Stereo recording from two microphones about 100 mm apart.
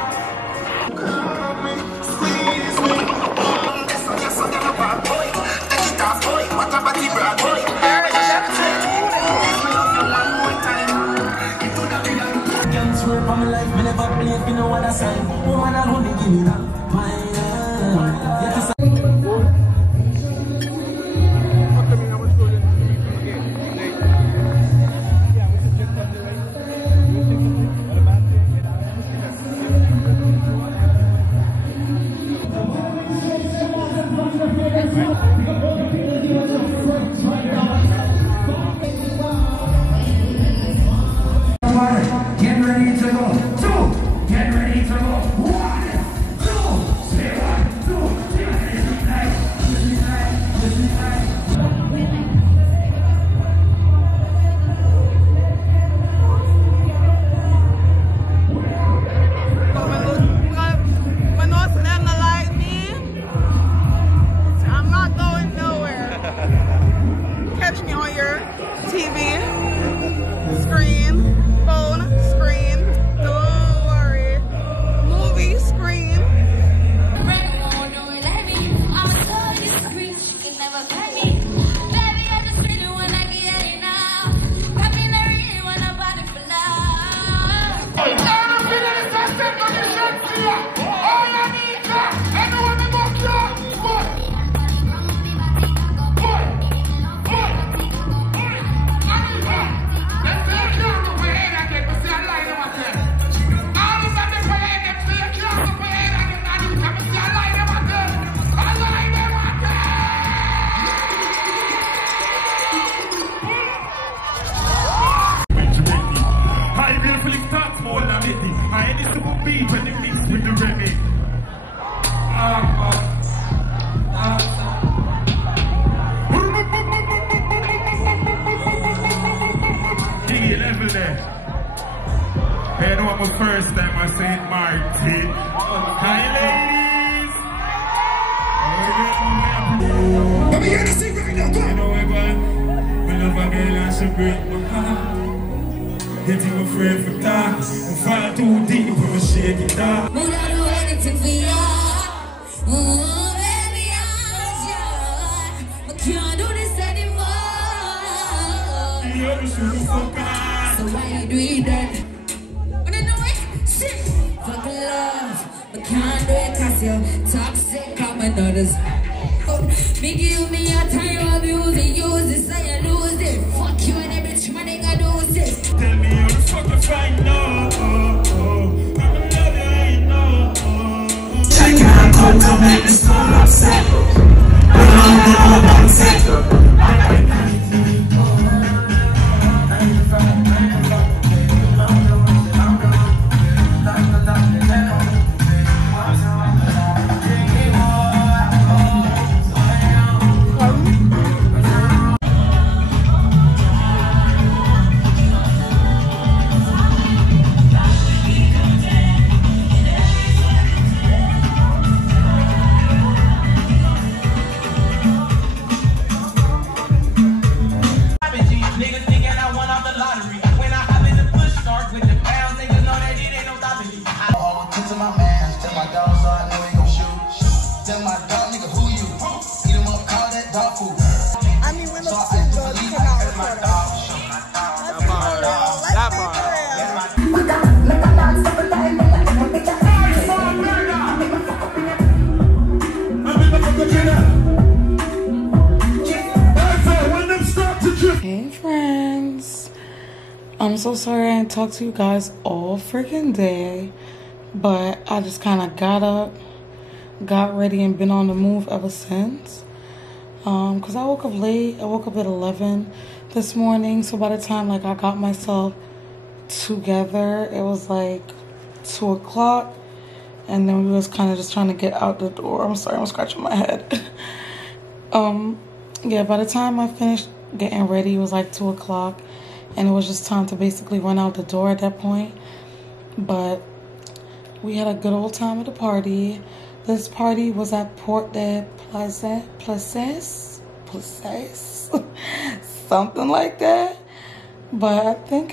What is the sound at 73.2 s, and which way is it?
Music, 5° right (ahead or behind).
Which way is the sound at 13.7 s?
5° right (ahead or behind).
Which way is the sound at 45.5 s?
15° right (ahead or behind).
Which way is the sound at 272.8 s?
5° right (ahead or behind).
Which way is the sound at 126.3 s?
20° right (ahead or behind).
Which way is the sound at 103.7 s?
15° right (ahead or behind).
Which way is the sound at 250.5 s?
5° right (ahead or behind).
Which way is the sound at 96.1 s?
15° right (ahead or behind).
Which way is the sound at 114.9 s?
15° right (ahead or behind).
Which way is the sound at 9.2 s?
10° left (ahead or behind).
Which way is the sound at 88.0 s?
15° right (ahead or behind).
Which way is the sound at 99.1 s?
20° right (ahead or behind).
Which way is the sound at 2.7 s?
5° right (ahead or behind).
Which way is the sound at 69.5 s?
15° right (ahead or behind).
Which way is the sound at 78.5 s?
20° right (ahead or behind).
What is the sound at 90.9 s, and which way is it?
Music, 20° right (ahead or behind).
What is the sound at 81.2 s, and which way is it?
Music, 20° right (ahead or behind).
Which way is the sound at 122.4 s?
20° right (ahead or behind).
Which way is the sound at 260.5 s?
Centre (ahead or behind).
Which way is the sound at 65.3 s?
15° left (ahead or behind).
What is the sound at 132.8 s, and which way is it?
Music, 20° right (ahead or behind).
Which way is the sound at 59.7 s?
15° right (ahead or behind).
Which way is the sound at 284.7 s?
5° right (ahead or behind).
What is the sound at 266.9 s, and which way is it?
Speech, 5° right (ahead or behind).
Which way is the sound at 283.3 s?
5° right (ahead or behind).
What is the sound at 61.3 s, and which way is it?
Vehicle, 15° left (ahead or behind).